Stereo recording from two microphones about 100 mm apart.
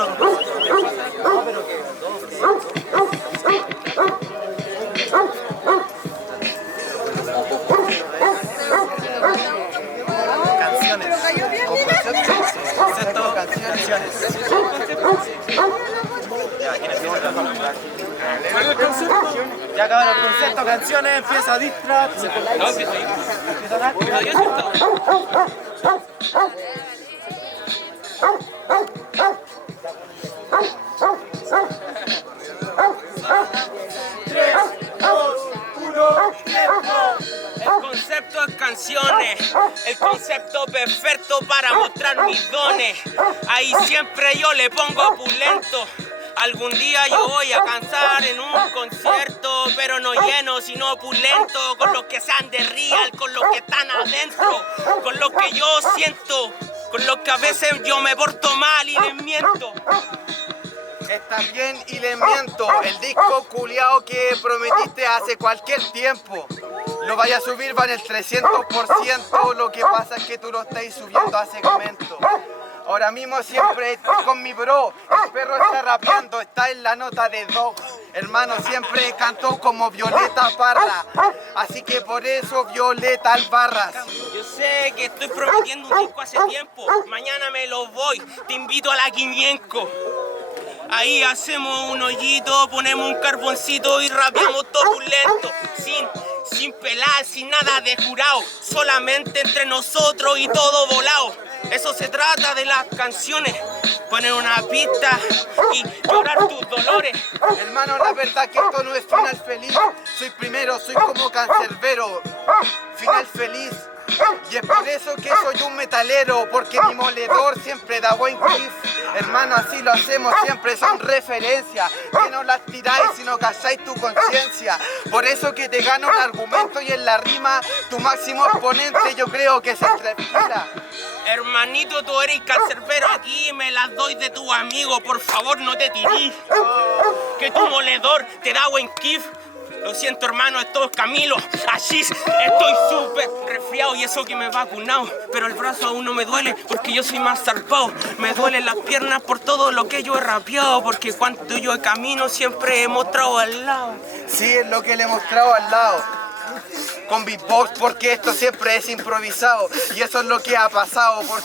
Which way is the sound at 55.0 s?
5° left (ahead or behind).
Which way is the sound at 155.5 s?
5° right (ahead or behind).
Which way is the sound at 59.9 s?
35° right (ahead or behind).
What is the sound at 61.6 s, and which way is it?
Music, centre (ahead or behind).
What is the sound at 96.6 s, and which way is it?
Music, centre (ahead or behind).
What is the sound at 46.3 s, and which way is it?
Music, 5° left (ahead or behind).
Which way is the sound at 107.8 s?
5° right (ahead or behind).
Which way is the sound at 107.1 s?
25° right (ahead or behind).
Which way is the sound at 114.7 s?
Centre (ahead or behind).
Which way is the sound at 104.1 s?
10° left (ahead or behind).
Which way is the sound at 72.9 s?
10° right (ahead or behind).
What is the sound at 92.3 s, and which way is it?
Music, centre (ahead or behind).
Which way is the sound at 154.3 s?
30° right (ahead or behind).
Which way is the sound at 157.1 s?
Centre (ahead or behind).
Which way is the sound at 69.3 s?
Centre (ahead or behind).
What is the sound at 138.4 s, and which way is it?
A man's voice, centre (ahead or behind).